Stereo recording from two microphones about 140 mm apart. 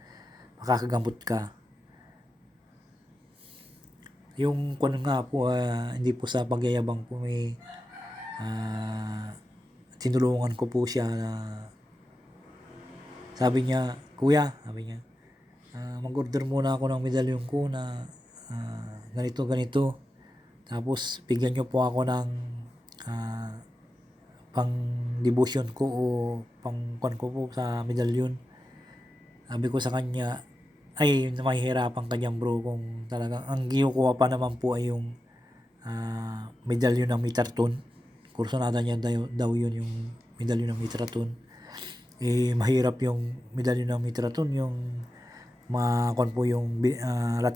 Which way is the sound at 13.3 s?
30° right (ahead or behind).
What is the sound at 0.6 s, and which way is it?
A man's voice, 25° right (ahead or behind).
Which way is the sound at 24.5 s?
30° right (ahead or behind).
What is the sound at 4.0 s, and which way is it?
A man's voice, 35° right (ahead or behind).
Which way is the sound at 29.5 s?
30° right (ahead or behind).